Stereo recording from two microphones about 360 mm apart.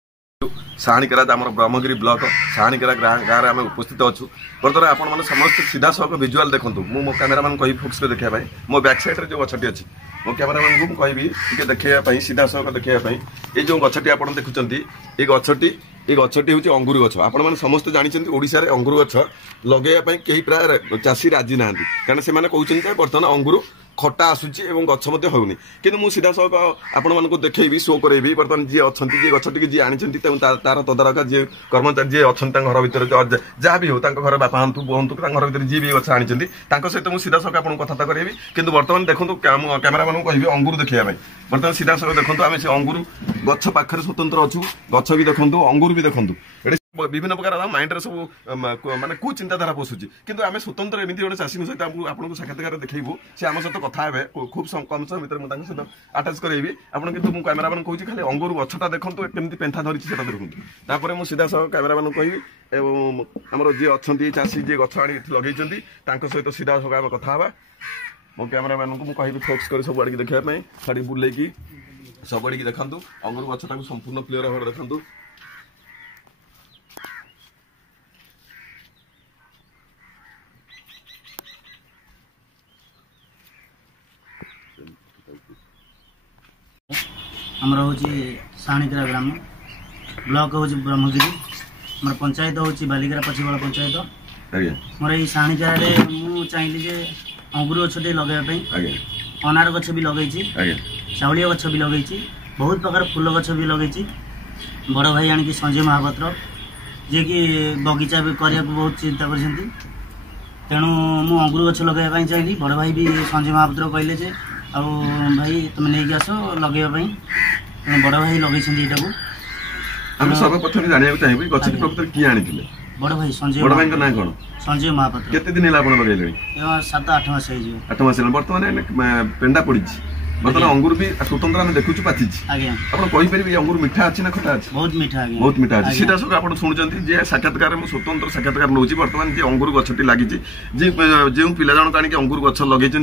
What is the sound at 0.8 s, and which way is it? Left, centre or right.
A man's voice, centre.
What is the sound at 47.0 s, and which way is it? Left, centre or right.
A man's voice, centre.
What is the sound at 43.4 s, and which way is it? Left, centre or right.
Speech, centre.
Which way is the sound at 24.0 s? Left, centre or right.
Centre.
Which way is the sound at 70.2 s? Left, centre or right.
Centre.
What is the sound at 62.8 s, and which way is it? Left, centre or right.
Speech, left.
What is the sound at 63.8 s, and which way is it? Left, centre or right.
Speech, left.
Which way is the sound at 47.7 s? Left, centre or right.
Centre.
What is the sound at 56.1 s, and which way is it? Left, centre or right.
A man's voice, centre.